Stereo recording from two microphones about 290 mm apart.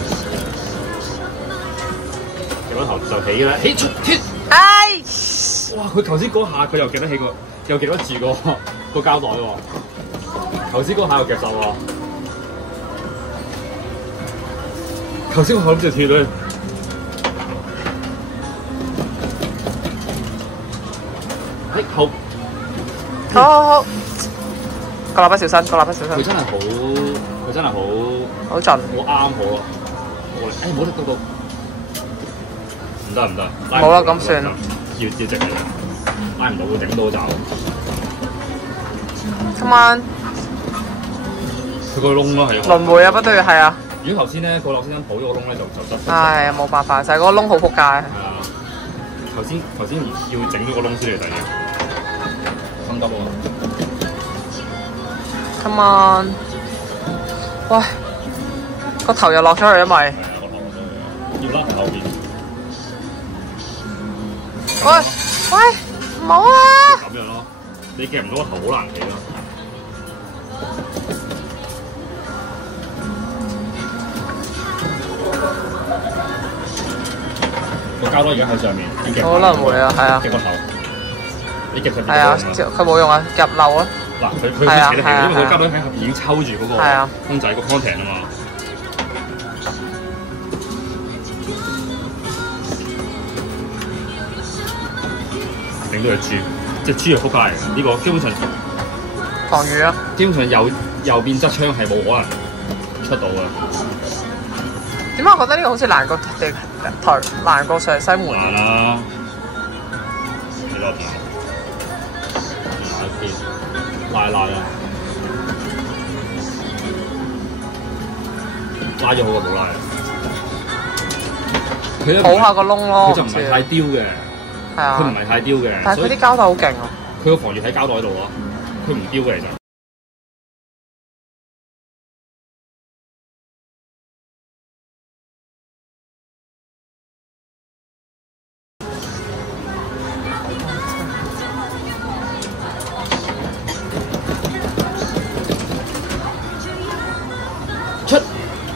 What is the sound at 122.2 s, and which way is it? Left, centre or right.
Speech, centre.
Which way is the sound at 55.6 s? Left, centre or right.
Centre.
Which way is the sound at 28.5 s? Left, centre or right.
Centre.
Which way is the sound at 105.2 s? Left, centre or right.
Centre.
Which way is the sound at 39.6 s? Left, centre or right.
Centre.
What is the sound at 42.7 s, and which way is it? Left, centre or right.
Speech, centre.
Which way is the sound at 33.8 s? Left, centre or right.
Centre.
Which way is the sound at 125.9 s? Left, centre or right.
Centre.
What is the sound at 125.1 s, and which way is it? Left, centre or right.
Speech, right.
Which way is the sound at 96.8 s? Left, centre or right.
Right.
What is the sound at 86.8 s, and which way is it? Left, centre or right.
Speech, centre.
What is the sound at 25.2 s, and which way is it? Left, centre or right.
Speech, centre.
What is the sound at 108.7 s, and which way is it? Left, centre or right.
Music, right.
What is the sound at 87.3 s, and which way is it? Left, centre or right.
Speech, right.